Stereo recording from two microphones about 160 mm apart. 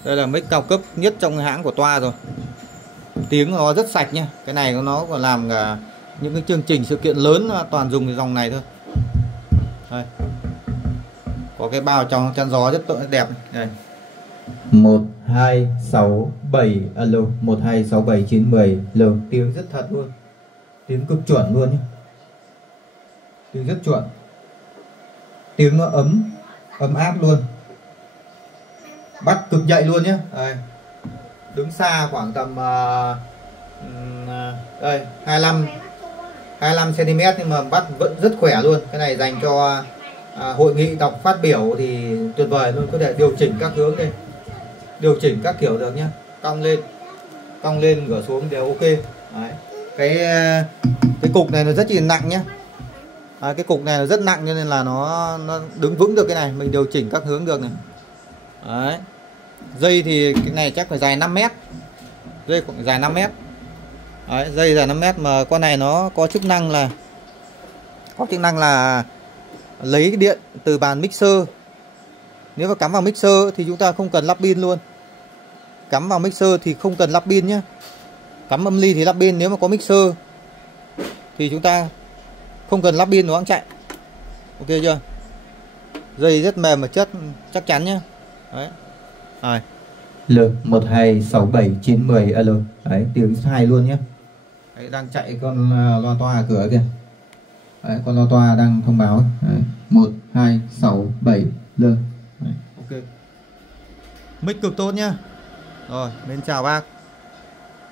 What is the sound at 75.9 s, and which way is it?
A man's voice, 20° right (ahead or behind).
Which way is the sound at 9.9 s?
35° right (ahead or behind).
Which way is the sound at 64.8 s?
45° right (ahead or behind).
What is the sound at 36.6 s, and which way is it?
A man's voice, 35° left (ahead or behind).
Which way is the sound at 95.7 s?
70° left (ahead or behind).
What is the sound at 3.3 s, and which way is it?
Speech, 35° right (ahead or behind).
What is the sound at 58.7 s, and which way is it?
A man's voice, 35° right (ahead or behind).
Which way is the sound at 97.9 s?
70° left (ahead or behind).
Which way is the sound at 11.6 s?
40° right (ahead or behind).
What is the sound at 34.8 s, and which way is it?
A man's voice, 10° right (ahead or behind).